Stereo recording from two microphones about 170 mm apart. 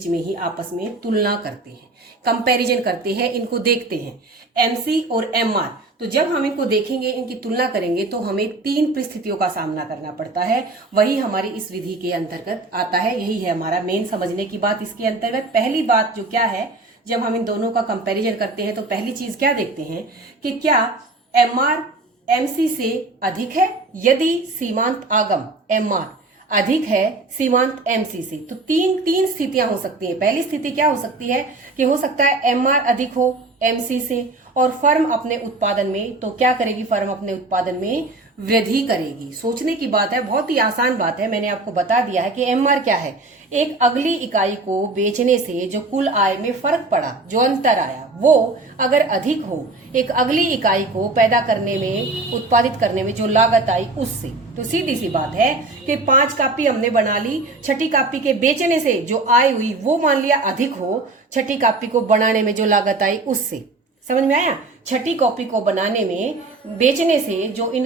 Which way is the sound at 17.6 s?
60° right (ahead or behind).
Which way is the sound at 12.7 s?
60° right (ahead or behind).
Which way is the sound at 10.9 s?
60° right (ahead or behind).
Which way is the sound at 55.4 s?
50° right (ahead or behind).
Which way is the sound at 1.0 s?
60° right (ahead or behind).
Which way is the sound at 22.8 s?
55° right (ahead or behind).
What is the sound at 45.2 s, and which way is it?
A woman's voice, 45° right (ahead or behind).